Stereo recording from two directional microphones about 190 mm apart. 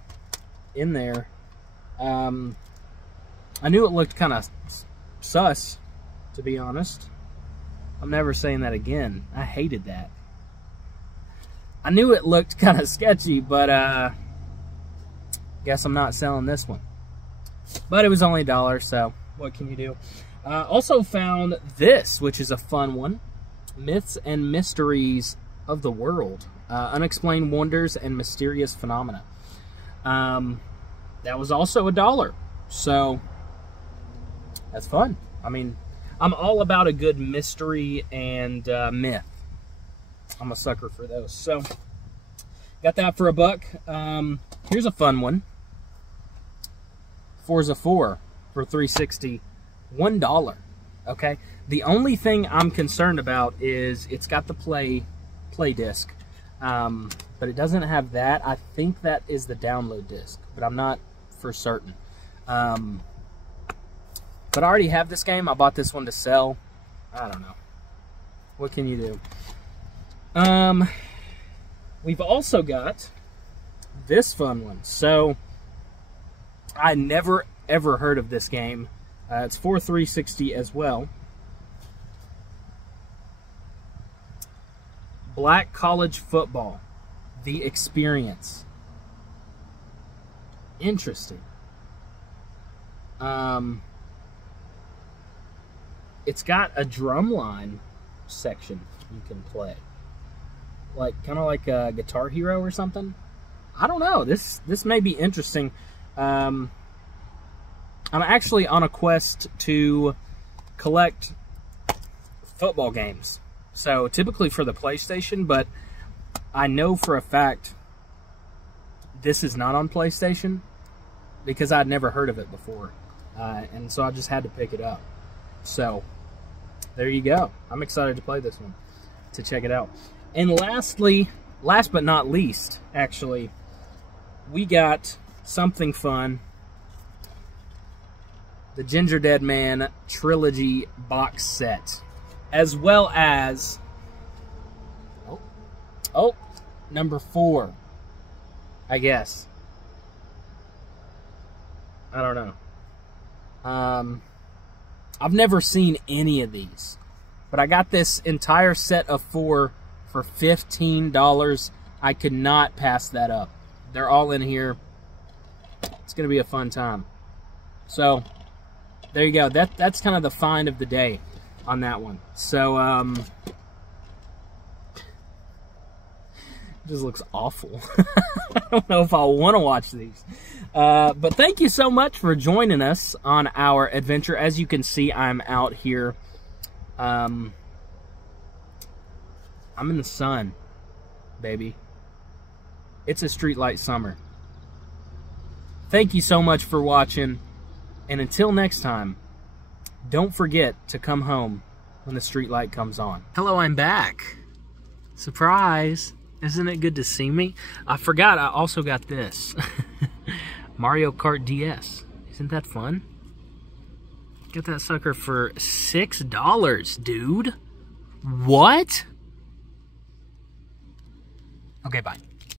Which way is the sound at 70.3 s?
5° left (ahead or behind).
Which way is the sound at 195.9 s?
10° left (ahead or behind).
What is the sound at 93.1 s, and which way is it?
Speech, 20° left (ahead or behind).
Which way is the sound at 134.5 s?
5° left (ahead or behind).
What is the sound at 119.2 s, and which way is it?
Speech, 10° left (ahead or behind).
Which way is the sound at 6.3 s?
10° left (ahead or behind).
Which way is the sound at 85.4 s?
10° left (ahead or behind).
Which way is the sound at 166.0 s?
20° left (ahead or behind).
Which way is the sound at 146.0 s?
20° left (ahead or behind).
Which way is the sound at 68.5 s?
15° left (ahead or behind).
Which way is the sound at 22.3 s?
15° left (ahead or behind).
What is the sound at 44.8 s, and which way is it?
Speech, 10° left (ahead or behind).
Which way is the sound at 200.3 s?
15° left (ahead or behind).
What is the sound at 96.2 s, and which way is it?
Speech, 15° left (ahead or behind).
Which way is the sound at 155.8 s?
15° left (ahead or behind).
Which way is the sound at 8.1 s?
10° left (ahead or behind).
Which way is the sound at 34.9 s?
15° left (ahead or behind).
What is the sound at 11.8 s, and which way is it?
Speech, 15° left (ahead or behind).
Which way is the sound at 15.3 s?
15° left (ahead or behind).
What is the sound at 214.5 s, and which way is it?
Speech, 10° left (ahead or behind).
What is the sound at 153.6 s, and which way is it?
Speech, 20° left (ahead or behind).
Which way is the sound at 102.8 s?
20° left (ahead or behind).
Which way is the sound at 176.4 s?
15° left (ahead or behind).